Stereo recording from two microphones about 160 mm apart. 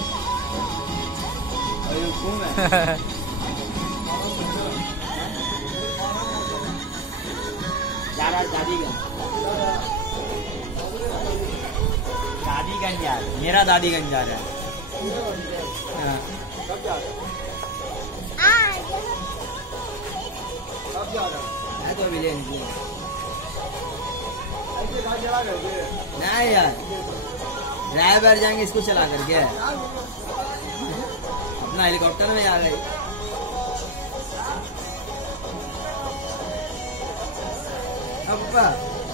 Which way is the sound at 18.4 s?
15° left (ahead or behind).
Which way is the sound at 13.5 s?
65° left (ahead or behind).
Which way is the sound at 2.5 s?
20° left (ahead or behind).